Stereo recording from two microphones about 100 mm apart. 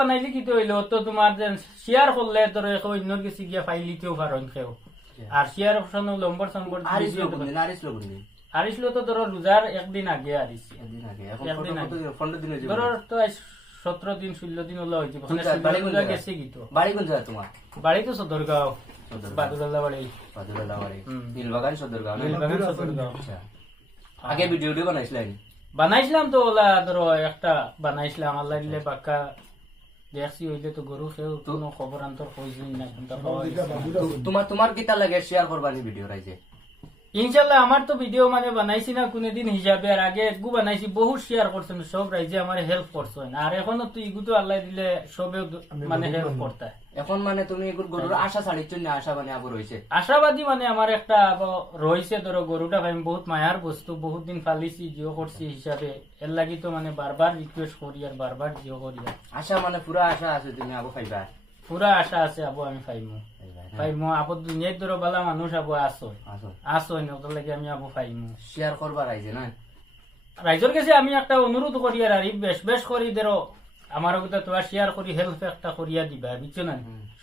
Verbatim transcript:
বানাইলে কি হইলো তো তোমার যে শেয়ার করলে তোর অন্যর কাছে গিয়া ফাইলিতেও পারেন কেউ আর শেয়ার অপশন নম্বর সম্বর আরিসলো তো ধরো রোজার একদিন আগে আরিছি একদিন আগে পনেরো দিন ধরো তো সতেরো দিন ষোলো দিন হলো হয়েছে রোজা গেছে কি তো বাড়ি কোন জায়গা তোমার বাড়ি তো সদরগাঁও বাদুরাল্লাহ বাড়ি বাদুরাল্লাহ বাড়ি নীলবাগান সদরগাঁও নীলবাগান সদরগাঁও আগে ভিডিওটি বানাইছিলেন বানাইছিলাম তো ওলা ধরো একটা বানাইছিলাম আল্লাহ দিলে পাক্কা দেখছি হইলে তো গরু খেয়েও কোনো খবর আন্তর হয়েছিল না তোমার তোমার কিতা লাগে শেয়ার করবানি ভিডিও রাইজে ইনশাল্লাহ আমার তো ভিডিও মানে বানাইছি না কোনদিন হিসাবে আর আগে একগু বানাইছি বহু শেয়ার করছেন সব রাইজে আমার হেল্প করছেন আর এখনো তো ইগু তো আল্লাহ দিলে সবে মানে হেল্প করতে এখন মানে তুমি গরুর আশা ছাড়িচ্ছ না আশা মানে আবার রয়েছে আশাবাদী মানে আমার একটা রয়েছে ধরো গরুটা ভাই বহুত মায়ার বস্তু বহুত দিন ফালিছি জিও করছি হিসাবে এর লাগি তো মানে বারবার রিকোয়েস্ট করি আর বারবার জিও করি আশা মানে পুরা আশা আছে তুমি আবো খাইবা পুরা আশা আছে আবো আমি ফাইমু ফাইমু আপদ দুনিয়ার ধরো বালা মানুষ আবো আসো আসো নকল লাগে আমি আবো ফাইমু শেয়ার করবা রাইজে না রাইজর কাছে আমি একটা অনুরোধ করি আর বেশ বেশ করি ধরো আমার কথা তো শেয়ার করি হেল্প একটা করিয়া দিবা বুঝছো না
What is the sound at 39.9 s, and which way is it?
Speech, centre (ahead or behind).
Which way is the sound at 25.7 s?
Centre (ahead or behind).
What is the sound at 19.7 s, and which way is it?
Speech, 15° left (ahead or behind).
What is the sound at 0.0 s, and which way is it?
Speech, centre (ahead or behind).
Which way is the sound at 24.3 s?
30° left (ahead or behind).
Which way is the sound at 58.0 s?
5° right (ahead or behind).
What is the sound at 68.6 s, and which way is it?
A man's voice, 30° left (ahead or behind).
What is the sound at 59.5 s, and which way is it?
A man's voice, 30° left (ahead or behind).